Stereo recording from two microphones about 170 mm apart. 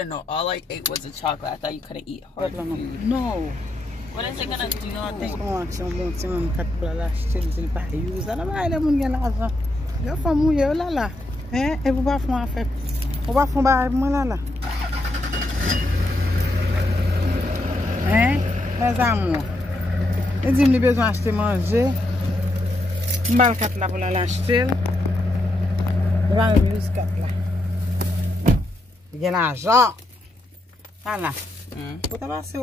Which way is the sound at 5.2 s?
15° right (ahead or behind).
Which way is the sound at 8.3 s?
5° right (ahead or behind).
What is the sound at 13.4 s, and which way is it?
Speech, 15° right (ahead or behind).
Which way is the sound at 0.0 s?
35° left (ahead or behind).